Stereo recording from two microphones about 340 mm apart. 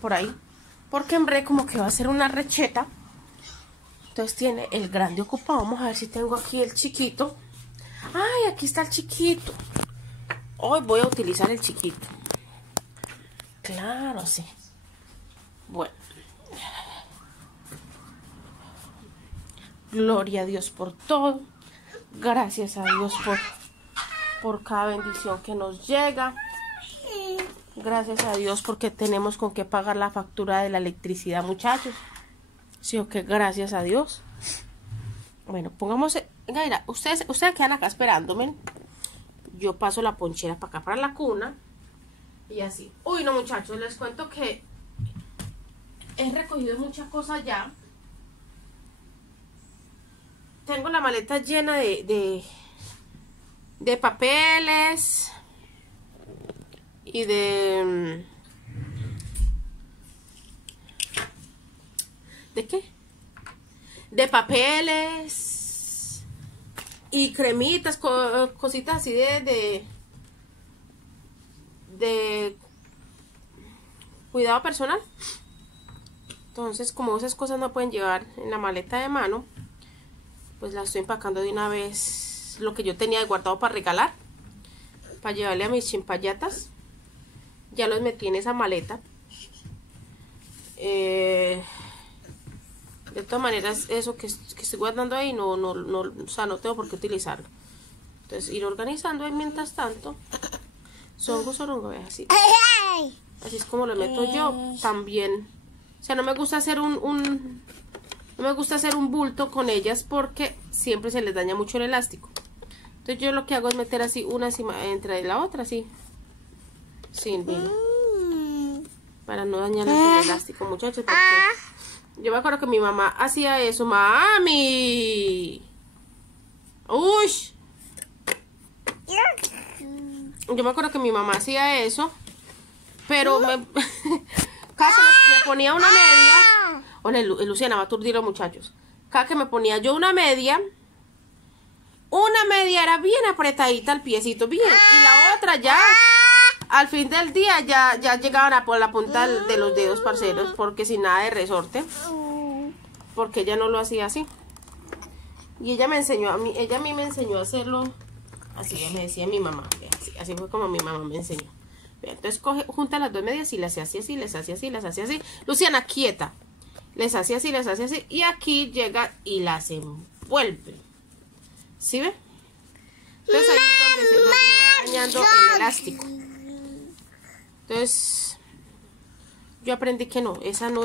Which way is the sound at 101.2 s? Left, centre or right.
Centre.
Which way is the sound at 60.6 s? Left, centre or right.
Left.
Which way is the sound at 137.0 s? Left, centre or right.
Centre.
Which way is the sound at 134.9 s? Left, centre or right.
Centre.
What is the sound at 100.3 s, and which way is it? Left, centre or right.
Sheep, left.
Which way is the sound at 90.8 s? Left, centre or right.
Centre.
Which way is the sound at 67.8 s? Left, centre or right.
Centre.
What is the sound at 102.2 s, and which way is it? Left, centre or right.
Babbling, left.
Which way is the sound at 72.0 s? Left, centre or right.
Centre.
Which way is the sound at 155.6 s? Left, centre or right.
Centre.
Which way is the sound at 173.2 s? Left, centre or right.
Left.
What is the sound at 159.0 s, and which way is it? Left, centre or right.
Speech, centre.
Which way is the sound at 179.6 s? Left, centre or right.
Centre.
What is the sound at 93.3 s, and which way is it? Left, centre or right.
A woman's voice, centre.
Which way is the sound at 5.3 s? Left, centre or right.
Centre.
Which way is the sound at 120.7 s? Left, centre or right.
Centre.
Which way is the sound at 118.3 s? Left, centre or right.
Left.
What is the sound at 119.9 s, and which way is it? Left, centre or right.
A child's voice, centre.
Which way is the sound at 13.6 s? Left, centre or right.
Centre.